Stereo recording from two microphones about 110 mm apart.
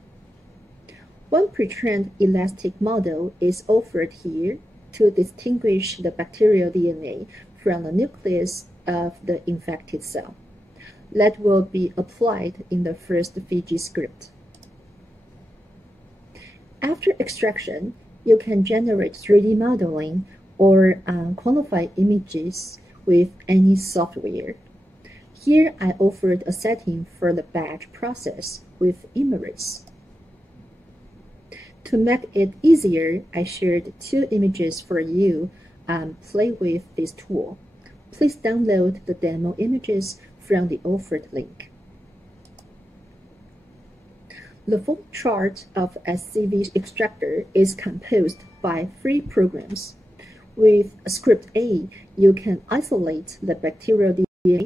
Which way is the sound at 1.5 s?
25° right (ahead or behind).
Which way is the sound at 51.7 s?
30° left (ahead or behind).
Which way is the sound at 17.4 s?
30° right (ahead or behind).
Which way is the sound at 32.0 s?
25° right (ahead or behind).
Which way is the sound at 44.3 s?
30° right (ahead or behind).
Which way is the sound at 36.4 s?
30° right (ahead or behind).